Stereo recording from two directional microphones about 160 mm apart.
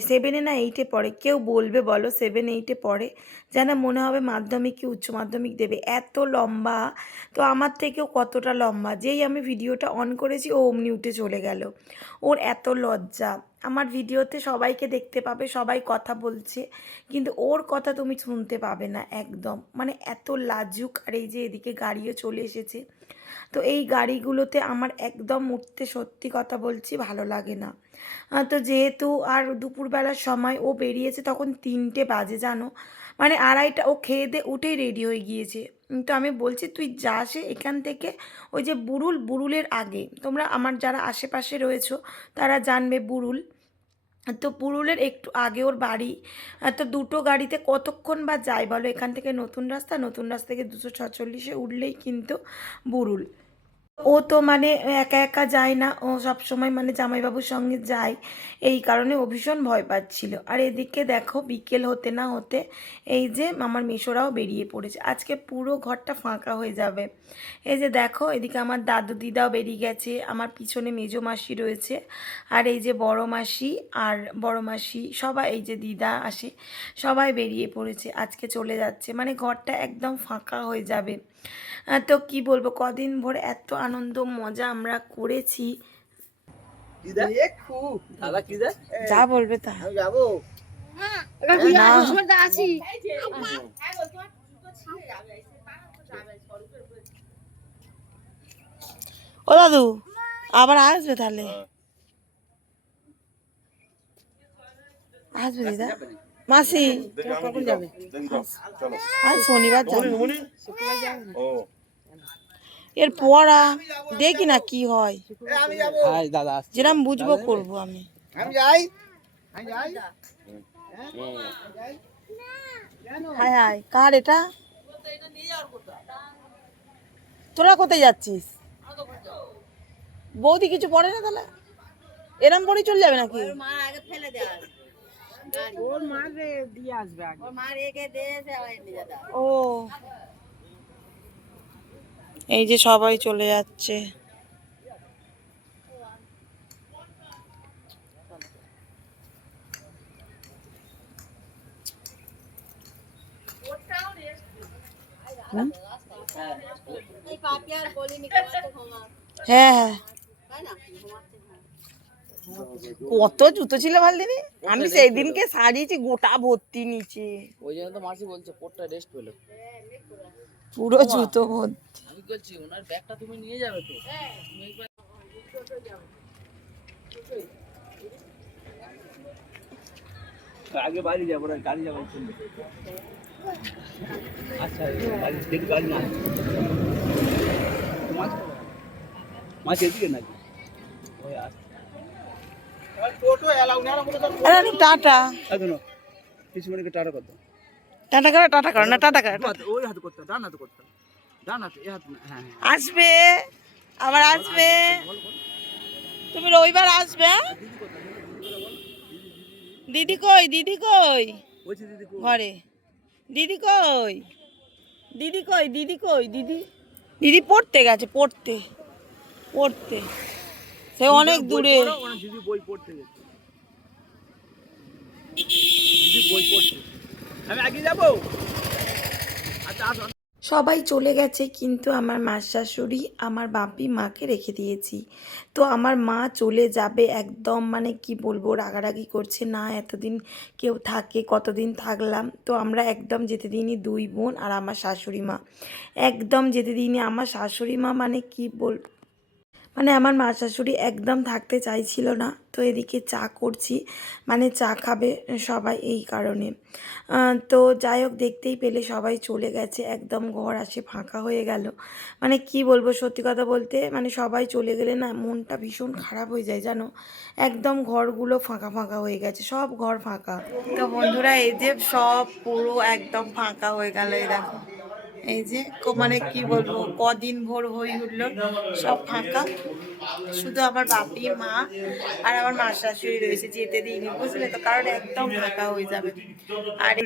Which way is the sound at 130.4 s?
60° right (ahead or behind).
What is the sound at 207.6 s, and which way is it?
Speech, 80° right.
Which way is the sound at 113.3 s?
60° right (ahead or behind).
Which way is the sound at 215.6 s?
90° right.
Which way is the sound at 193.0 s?
45° left (ahead or behind).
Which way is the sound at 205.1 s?
60° right (ahead or behind).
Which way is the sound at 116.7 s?
60° right (ahead or behind).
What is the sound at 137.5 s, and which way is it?
A woman's voice, 60° right (ahead or behind).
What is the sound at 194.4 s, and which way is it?
Speech, 15° right (ahead or behind).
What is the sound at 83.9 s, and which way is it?
Speech, centre (ahead or behind).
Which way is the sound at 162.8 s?
65° right (ahead or behind).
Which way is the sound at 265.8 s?
20° left (ahead or behind).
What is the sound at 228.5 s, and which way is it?
Vehicle, 45° right (ahead or behind).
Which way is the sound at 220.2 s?
80° right.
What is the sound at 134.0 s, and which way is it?
A woman's voice, 65° left (ahead or behind).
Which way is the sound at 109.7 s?
65° right (ahead or behind).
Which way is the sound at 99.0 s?
55° right (ahead or behind).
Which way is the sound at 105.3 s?
75° right (ahead or behind).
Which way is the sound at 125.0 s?
20° right (ahead or behind).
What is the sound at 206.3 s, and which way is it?
Speech, 40° right (ahead or behind).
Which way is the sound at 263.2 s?
15° left (ahead or behind).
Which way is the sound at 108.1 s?
55° right (ahead or behind).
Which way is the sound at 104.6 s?
90° right.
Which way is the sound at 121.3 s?
90° right.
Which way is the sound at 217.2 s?
60° right (ahead or behind).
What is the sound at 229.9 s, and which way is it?
Speech, 70° right (ahead or behind).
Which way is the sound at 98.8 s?
40° right (ahead or behind).